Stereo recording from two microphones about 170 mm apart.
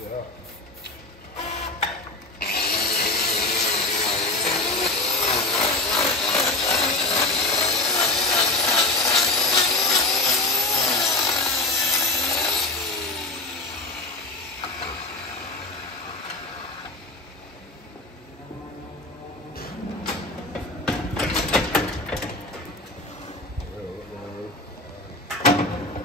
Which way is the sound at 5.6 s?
Centre (ahead or behind).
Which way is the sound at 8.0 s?
5° left (ahead or behind).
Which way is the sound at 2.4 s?
65° left (ahead or behind).